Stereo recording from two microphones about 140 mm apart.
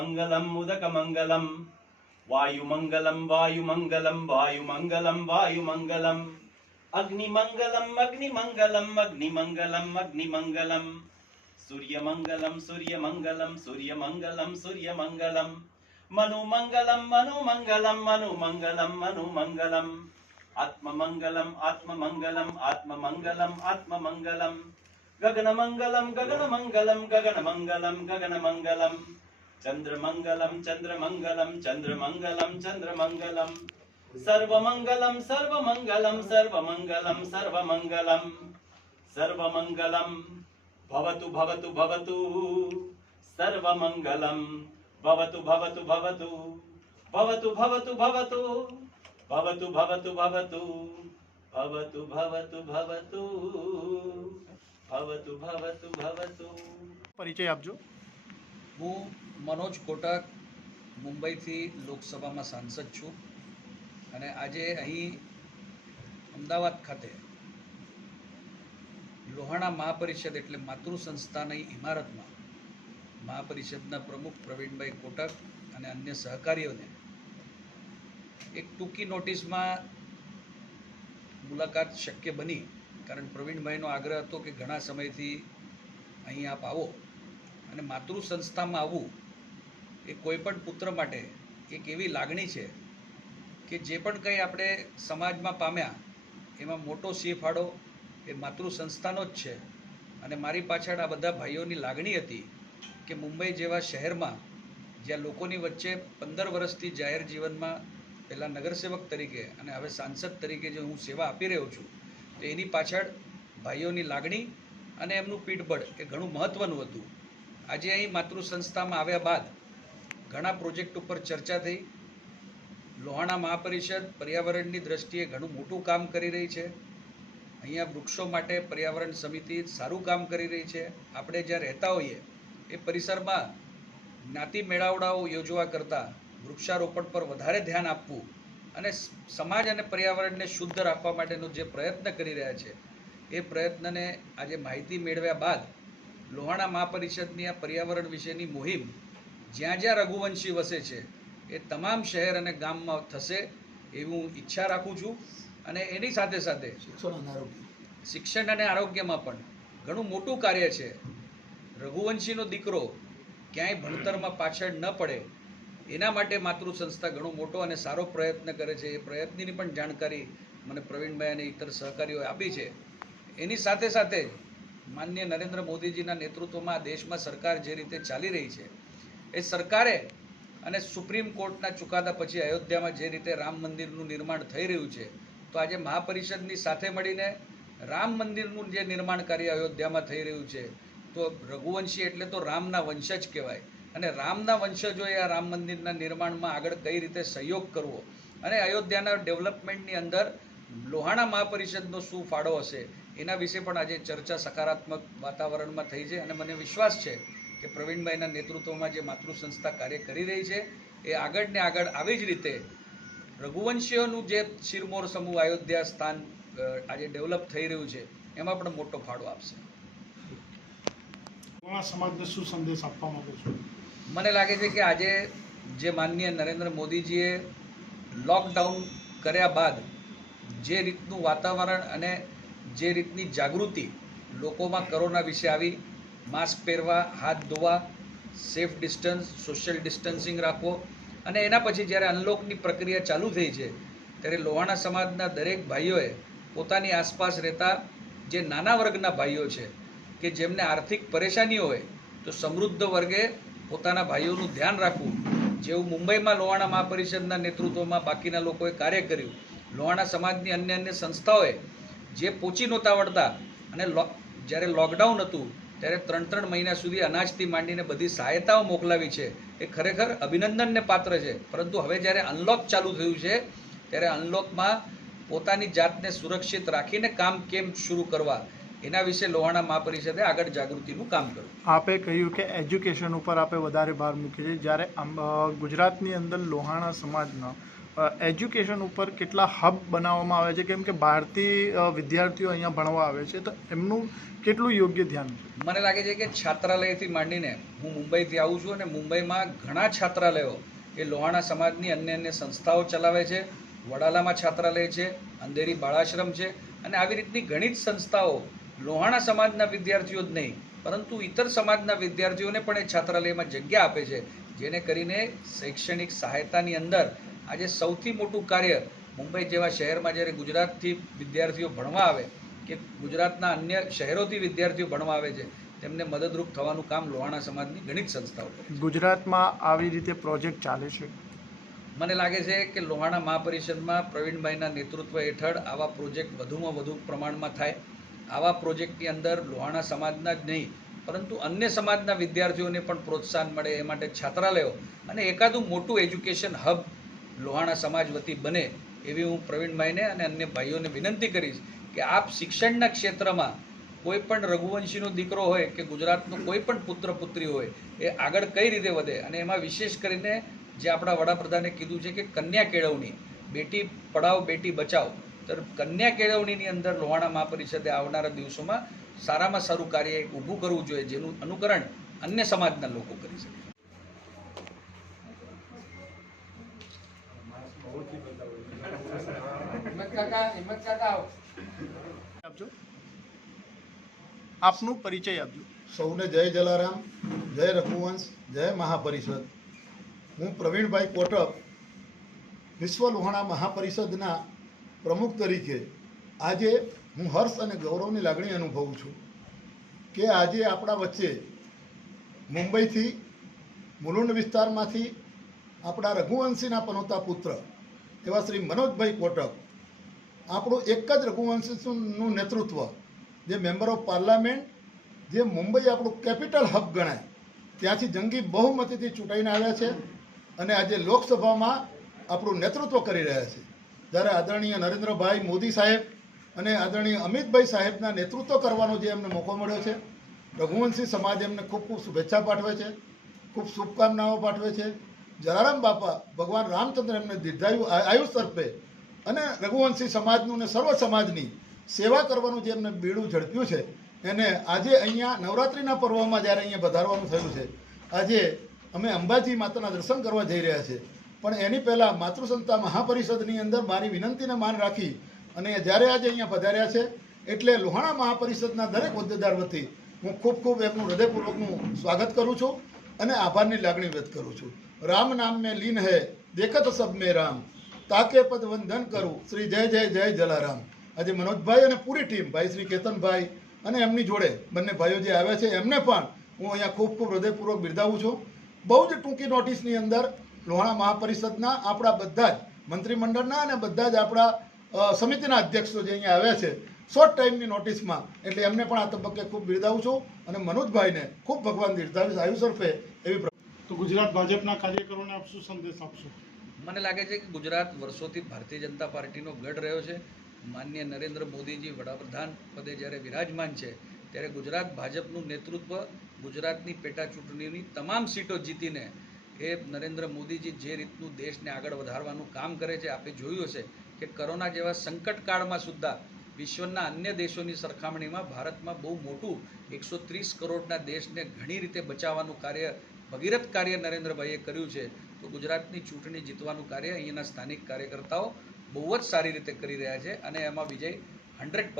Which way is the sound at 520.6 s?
5° left (ahead or behind).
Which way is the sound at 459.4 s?
5° right (ahead or behind).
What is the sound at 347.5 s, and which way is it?
A man's voice, 5° left (ahead or behind).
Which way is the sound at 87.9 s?
5° left (ahead or behind).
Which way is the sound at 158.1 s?
Centre (ahead or behind).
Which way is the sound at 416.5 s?
15° right (ahead or behind).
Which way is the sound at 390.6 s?
Centre (ahead or behind).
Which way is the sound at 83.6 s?
5° left (ahead or behind).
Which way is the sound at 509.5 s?
5° left (ahead or behind).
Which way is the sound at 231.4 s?
5° left (ahead or behind).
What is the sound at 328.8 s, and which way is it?
A man's voice, 20° left (ahead or behind).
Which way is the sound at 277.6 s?
5° left (ahead or behind).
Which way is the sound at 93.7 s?
Centre (ahead or behind).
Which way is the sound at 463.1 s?
Centre (ahead or behind).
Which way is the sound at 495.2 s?
65° left (ahead or behind).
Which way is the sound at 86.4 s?
Centre (ahead or behind).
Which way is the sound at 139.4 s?
5° left (ahead or behind).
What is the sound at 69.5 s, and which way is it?
Speech, 5° left (ahead or behind).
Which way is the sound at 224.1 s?
10° left (ahead or behind).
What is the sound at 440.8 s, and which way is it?
A man's voice, 10° right (ahead or behind).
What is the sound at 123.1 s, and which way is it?
Speech, 5° left (ahead or behind).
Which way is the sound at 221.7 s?
50° left (ahead or behind).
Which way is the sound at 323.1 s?
10° left (ahead or behind).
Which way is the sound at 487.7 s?
5° right (ahead or behind).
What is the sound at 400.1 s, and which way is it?
A man's voice, 10° right (ahead or behind).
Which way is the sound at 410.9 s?
Centre (ahead or behind).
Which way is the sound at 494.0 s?
55° left (ahead or behind).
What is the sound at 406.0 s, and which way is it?
A man's voice, 5° right (ahead or behind).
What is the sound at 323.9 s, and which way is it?
A man's voice, 10° left (ahead or behind).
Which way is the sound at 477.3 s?
Centre (ahead or behind).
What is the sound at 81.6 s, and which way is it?
Speech, 5° left (ahead or behind).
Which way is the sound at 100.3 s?
5° left (ahead or behind).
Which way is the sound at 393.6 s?
5° right (ahead or behind).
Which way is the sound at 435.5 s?
5° right (ahead or behind).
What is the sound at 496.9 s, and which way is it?
A man's voice, 5° left (ahead or behind).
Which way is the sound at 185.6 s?
5° left (ahead or behind).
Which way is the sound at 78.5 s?
Centre (ahead or behind).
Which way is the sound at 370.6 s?
5° left (ahead or behind).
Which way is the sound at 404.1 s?
Centre (ahead or behind).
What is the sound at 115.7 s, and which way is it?
Speech, centre (ahead or behind).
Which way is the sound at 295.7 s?
5° left (ahead or behind).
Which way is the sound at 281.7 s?
15° left (ahead or behind).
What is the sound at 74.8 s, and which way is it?
Speech, centre (ahead or behind).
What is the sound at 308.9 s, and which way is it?
A man's voice, 10° left (ahead or behind).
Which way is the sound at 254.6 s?
5° left (ahead or behind).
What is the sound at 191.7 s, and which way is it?
A man's voice, 10° left (ahead or behind).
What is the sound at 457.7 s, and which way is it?
Speech, 10° right (ahead or behind).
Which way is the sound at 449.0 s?
5° right (ahead or behind).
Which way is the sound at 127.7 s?
5° left (ahead or behind).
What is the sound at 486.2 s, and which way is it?
A man's voice, centre (ahead or behind).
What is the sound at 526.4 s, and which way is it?
A man's voice, 5° left (ahead or behind).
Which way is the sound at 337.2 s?
5° left (ahead or behind).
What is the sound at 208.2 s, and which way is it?
A man's voice, 5° left (ahead or behind).